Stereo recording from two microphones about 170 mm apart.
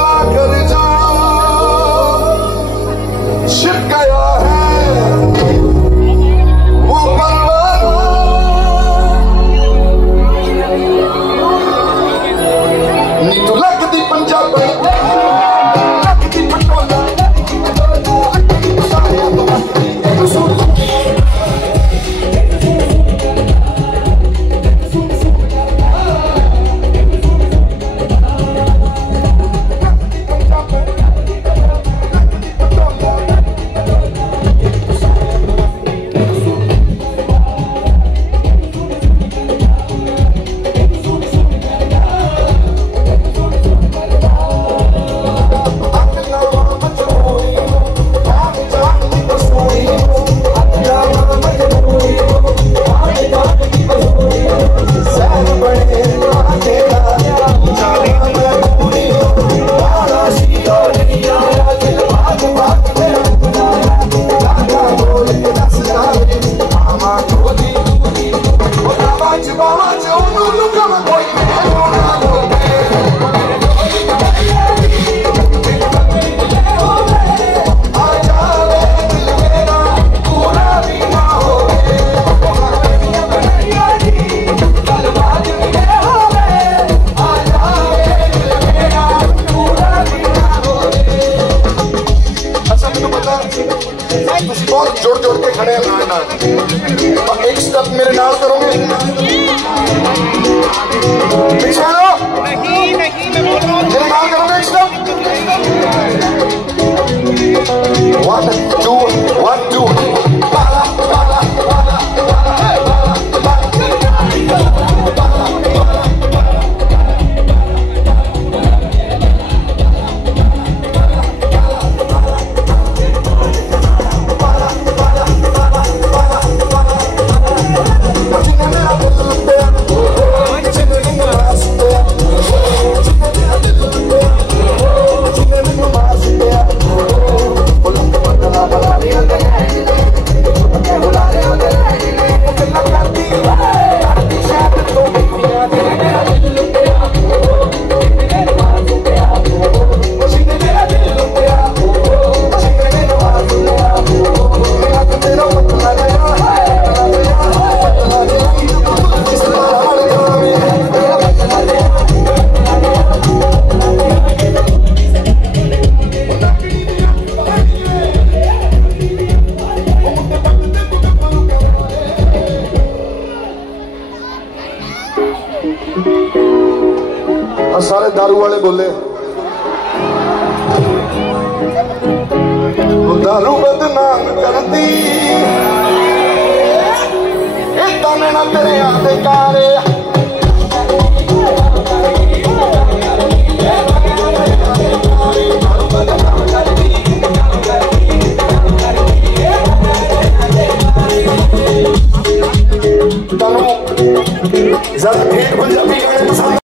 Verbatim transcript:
छिप गया है वो परवाना, नी तू लगदी पंजाबी लगदी पटोला जोड़ जोड़ के खड़े हैं ना और एक स्टेप मेरे नाल करोगे। पीछे आओ, नहीं नहीं मैं बोल रहा हूं मेरे नाल करोगे एक step. One two one two बाला बाला बाला सारे दारू वाले बोले दारू बदनाम करती ताने ना तेरे आदे कारे ज्यादा ठेठ पंजाबी गाने पसंद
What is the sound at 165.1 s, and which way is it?
Music, 50° right (ahead or behind).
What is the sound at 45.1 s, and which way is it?
Music, 30° right (ahead or behind).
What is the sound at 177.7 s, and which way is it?
Music, 20° right (ahead or behind).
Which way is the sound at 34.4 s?
65° right (ahead or behind).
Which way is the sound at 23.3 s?
65° right (ahead or behind).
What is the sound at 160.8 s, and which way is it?
Music, 20° right (ahead or behind).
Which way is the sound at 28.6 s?
60° right (ahead or behind).